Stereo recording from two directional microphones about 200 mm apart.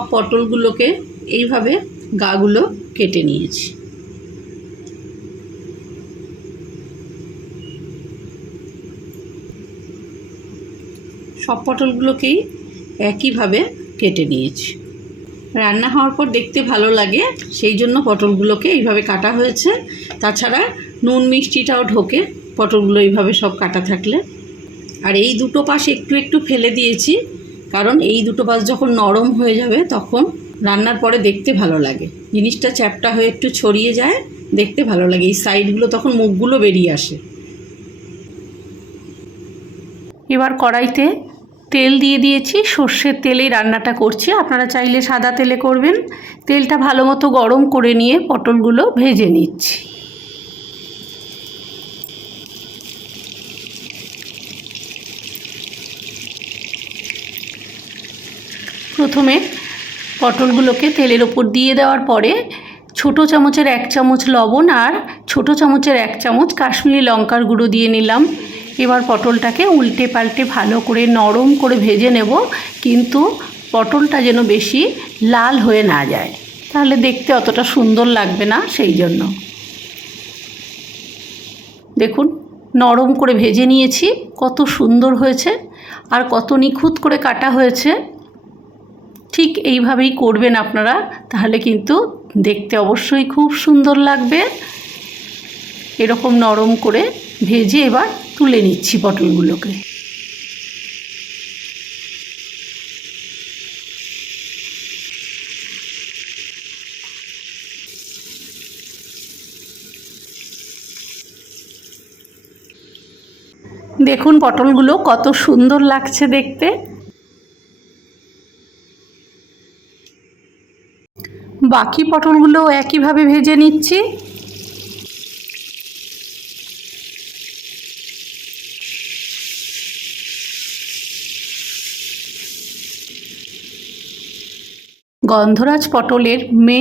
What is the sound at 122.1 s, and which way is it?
Speech, 10° right (ahead or behind).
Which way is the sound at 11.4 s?
30° right (ahead or behind).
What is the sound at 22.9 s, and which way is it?
Speech, 35° right (ahead or behind).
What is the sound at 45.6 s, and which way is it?
Speech, 10° right (ahead or behind).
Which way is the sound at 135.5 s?
10° right (ahead or behind).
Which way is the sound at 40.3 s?
5° right (ahead or behind).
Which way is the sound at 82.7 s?
Centre (ahead or behind).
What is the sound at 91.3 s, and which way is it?
Speech, centre (ahead or behind).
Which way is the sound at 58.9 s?
5° right (ahead or behind).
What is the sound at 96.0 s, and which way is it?
Speech, centre (ahead or behind).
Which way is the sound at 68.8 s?
5° right (ahead or behind).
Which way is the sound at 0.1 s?
35° right (ahead or behind).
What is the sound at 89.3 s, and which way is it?
Stir, centre (ahead or behind).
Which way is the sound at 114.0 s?
10° right (ahead or behind).